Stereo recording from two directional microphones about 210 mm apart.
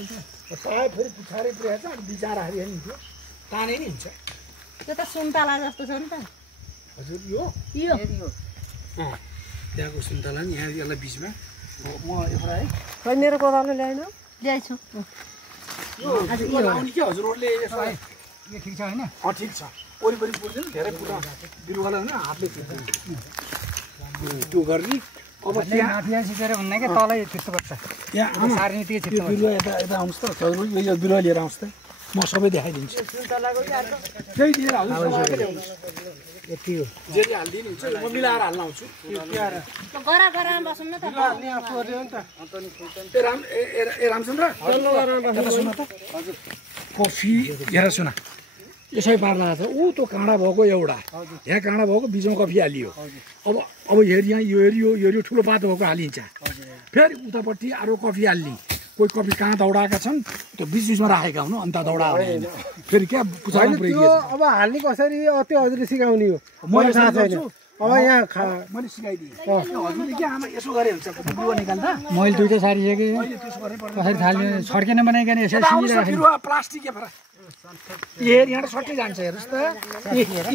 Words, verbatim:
सायद फेरि पछाडि पुरेछ अनि बिचारा हरि नि थियो ताने नि हुन्छ त्यो त सुन्तला जस्तो छ नि त हजुर यो यो अ त्यहाँको सुन्तला नि यहाँ यसलाई बीचमा म एउटा है खै मेरो कोदालो ल्याइन ल्याइछु यो आज यो लाउने के हजुरहरुले यसो है यो ठीक छ हैन अ ठीक छ वरिपरि पुर्दैन धेरै पुरा बिरुवालाई हैन हातले पुर्दैन त्यो गर्ने अब त्यहाँ माथिया सिकेर भन्ने के तलै छिट्टो गर्छ यहाँ सार्ने त्यो छिट्टो बिरुवा यता यता आउँछ त हजुर यो बिरुवा लिएर आउँछ त म सबै देखाइदिन्छु सुन्तलाको के अर्को त्यही दिएर हजुर यति हो जे जे हाल्दिनु हुन्छ म मिलाएर हाल्न आउँछु प्यार गरा गरा बस्नु न त हाल्ने आफू हो नि त अन्तनी फुल्छन् ए राम ए रामचन्द्र चल्लो गरा बस्नु सुन त हजुर कफी हेर सुन यसै पार्ला छ ऊ त्यो काँडा भएको एउटा यहाँ काँडा भएको बिचमा कफी हालियो अब अब हेरि यहाँ यो हेरि यो हेरि ठुलो पात भएको हालिन्छ फेरि उतापट्टि अरू कफी हाल्ने कोही कफी कहाँ दौडाएका छन् त्यो बिच बिचमा राखेका हुनु अन्त दौडा फेरि क्या पुछाउनु पुगेको अब हाल्ने कसरी अति हजुरले सिकाउने हो मैले थाहा छैन अब यहाँ खा मैले सिकाइदिएँ हजुरले के आमा यसो गरे हुन्छ बिरुवा निकाल्दा मैले दुईटा सारिसकेँ कसरी थाल्ने छड्केन बनाइकन यसरी सिकिरहेको प्लास्टिक के फरा ये यहाँ सट्टै जान्छ हेर्नुहोस् त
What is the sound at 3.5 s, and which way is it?
Speech, 40° left (ahead or behind).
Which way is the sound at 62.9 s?
20° right (ahead or behind).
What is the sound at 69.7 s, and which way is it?
Speech, centre (ahead or behind).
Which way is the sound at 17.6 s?
10° left (ahead or behind).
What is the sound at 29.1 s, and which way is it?
Speech, 20° left (ahead or behind).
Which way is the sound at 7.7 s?
60° left (ahead or behind).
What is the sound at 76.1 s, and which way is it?
Speech, 10° left (ahead or behind).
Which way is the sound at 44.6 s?
45° right (ahead or behind).